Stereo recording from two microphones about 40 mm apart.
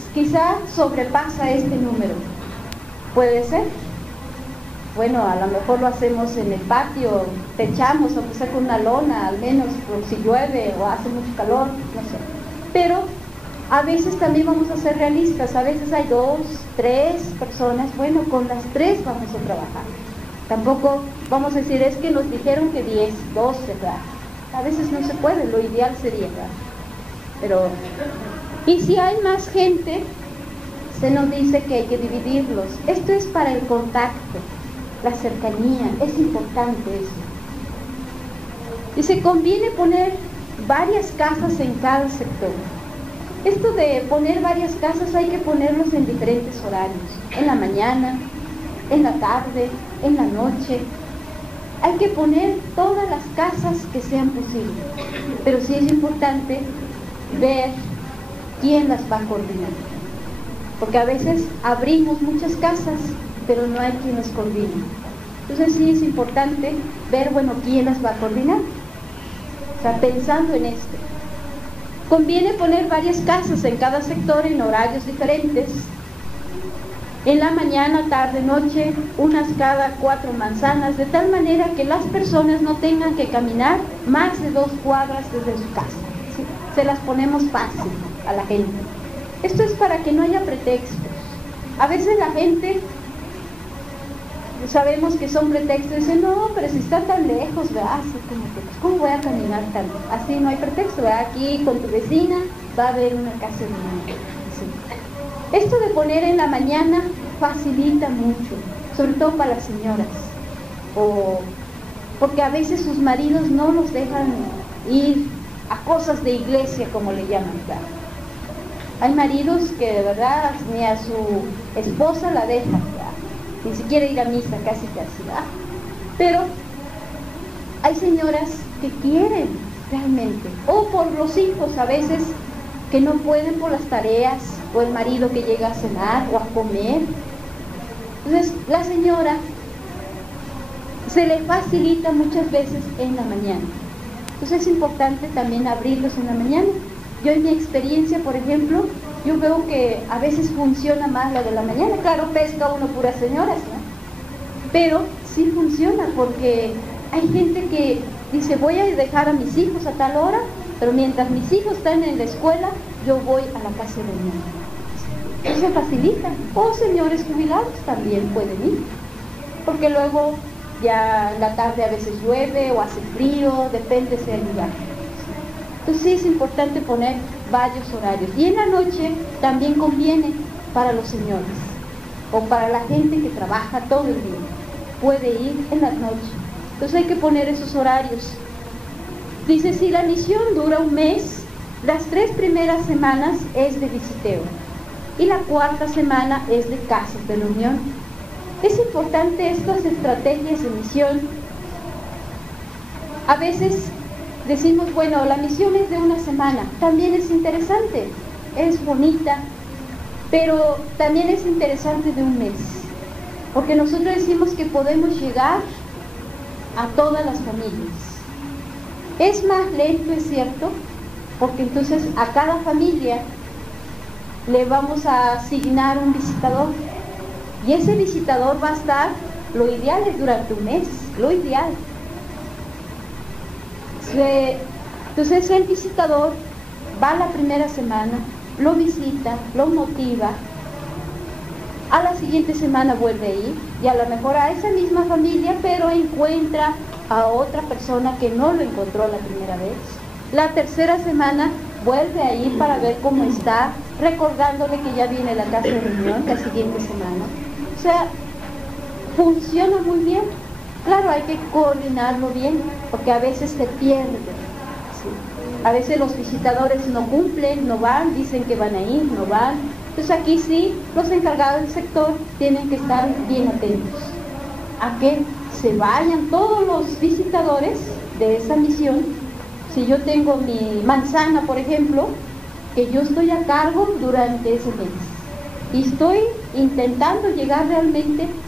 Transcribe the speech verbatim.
Quizá sobrepasa este número. ¿Puede ser? Bueno, a lo mejor lo hacemos en el patio, techamos, aunque sea con una lona, al menos por si llueve o hace mucho calor, no sé. Pero a veces también vamos a ser realistas, a veces hay dos, tres personas, bueno, con las tres vamos a trabajar. Tampoco vamos a decir, es que nos dijeron que diez, doce, ¿verdad? A veces no se puede, lo ideal sería, ¿verdad? Pero, y si hay más gente, se nos dice que hay que dividirlos. Esto es para el contacto, la cercanía, es importante eso. Y se conviene poner varias casas en cada sector. Esto de poner varias casas hay que ponerlos en diferentes horarios, en la mañana, en la tarde, en la noche. Hay que poner todas las casas que sean posibles, pero sí es importante ver quién las va a coordinar, porque a veces abrimos muchas casas, pero no hay quien las coordine. Entonces sí es importante ver, bueno, quién las va a coordinar. O sea, pensando en esto. Conviene poner varias casas en cada sector en horarios diferentes. En la mañana, tarde, noche, unas cada cuatro manzanas, de tal manera que las personas no tengan que caminar más de dos cuadras desde su casa. ¿Sí? Se las ponemos fácil a la gente. Esto es para que no haya pretextos. A veces la gente, sabemos que son pretextos, dicen, no, pero si está tan lejos, ¿verdad? Así como que, pues, ¿cómo voy a caminar tanto? Así no hay pretexto, ¿verdad? Aquí con tu vecina va a haber una casa de niños. Esto de poner en la mañana facilita mucho, sobre todo para las señoras, o porque a veces sus maridos no los dejan ir a cosas de iglesia, como le llaman, claro. Hay maridos que de verdad ni a su esposa la dejan, ¿verdad? Ni siquiera ir a misa, casi casi, ¿verdad? Pero hay señoras que quieren realmente, o por los hijos a veces, que no pueden por las tareas, o el marido que llega a cenar o a comer. Entonces la señora se le facilita muchas veces en la mañana. Entonces es importante también abrirlos en la mañana. Yo en mi experiencia, por ejemplo, yo veo que a veces funciona más la de la mañana. Claro, pesca uno puras señoras, ¿no? Pero sí funciona, porque hay gente que dice, voy a dejar a mis hijos a tal hora, pero mientras mis hijos están en la escuela, yo voy a la casa de niños. Eso se facilita. O señores jubilados también pueden ir, porque luego ya la tarde a veces llueve o hace frío, depende si el lugar. Entonces sí es importante poner varios horarios. Y en la noche también conviene para los señores, o para la gente que trabaja todo el día. Puede ir en la noche. Entonces hay que poner esos horarios. Dice, si la misión dura un mes, las tres primeras semanas es de visiteo y la cuarta semana es de casas de reunión. Es importante estas estrategias de misión. A veces decimos, bueno, la misión es de una semana, también es interesante, es bonita, pero también es interesante de un mes, porque nosotros decimos que podemos llegar a todas las familias. Es más lento, es cierto, porque entonces a cada familia le vamos a asignar un visitador, y ese visitador va a estar, lo ideal es durante un mes, lo ideal. Entonces el visitador va la primera semana, lo visita, lo motiva, a la siguiente semana vuelve a ir, y a lo mejor a esa misma familia, pero encuentra a otra persona que no lo encontró la primera vez. La tercera semana vuelve a ir para ver cómo está, recordándole que ya viene la casa de reunión la siguiente semana. O sea, funciona muy bien. Claro, hay que coordinarlo bien, porque a veces se pierde. ¿Sí? A veces los visitadores no cumplen, no van, dicen que van a ir, no van. Entonces aquí sí, los encargados del sector tienen que estar bien atentos a que se vayan todos los visitadores de esa misión. Si yo tengo mi manzana, por ejemplo, que yo estoy a cargo durante ese mes y estoy intentando llegar realmente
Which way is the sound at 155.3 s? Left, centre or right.
Left.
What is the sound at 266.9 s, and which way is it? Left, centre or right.
A woman's voice, centre.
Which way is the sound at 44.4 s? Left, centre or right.
Left.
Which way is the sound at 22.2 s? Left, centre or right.
Left.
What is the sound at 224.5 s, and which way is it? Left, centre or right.
A woman's voice, left.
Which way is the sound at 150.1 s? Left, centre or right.
Centre.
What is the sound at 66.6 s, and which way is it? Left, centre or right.
A woman's voice, left.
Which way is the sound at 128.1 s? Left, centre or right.
Centre.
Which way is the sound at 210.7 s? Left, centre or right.
Centre.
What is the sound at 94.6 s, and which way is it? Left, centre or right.
A woman's voice, left.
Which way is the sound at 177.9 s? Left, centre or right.
Left.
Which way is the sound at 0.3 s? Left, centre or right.
Left.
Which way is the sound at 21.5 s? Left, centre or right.
Left.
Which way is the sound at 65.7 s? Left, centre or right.
Left.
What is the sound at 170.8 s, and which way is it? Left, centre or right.
Speech, left.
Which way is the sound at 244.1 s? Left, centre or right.
Left.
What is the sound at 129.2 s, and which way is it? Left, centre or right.
A woman's voice, left.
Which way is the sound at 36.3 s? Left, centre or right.
Centre.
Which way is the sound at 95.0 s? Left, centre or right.
Centre.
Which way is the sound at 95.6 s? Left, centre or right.
Left.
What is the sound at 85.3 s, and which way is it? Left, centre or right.
A woman's voice, centre.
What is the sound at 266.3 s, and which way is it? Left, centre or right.
A woman's voice, left.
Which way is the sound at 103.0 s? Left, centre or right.
Left.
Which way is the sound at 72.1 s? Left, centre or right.
Left.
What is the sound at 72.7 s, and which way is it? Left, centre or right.
A woman's voice, left.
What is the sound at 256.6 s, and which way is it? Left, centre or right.
A woman's voice, left.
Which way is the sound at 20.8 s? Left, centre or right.
Centre.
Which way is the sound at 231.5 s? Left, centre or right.
Left.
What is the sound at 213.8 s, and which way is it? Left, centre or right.
A woman's voice, centre.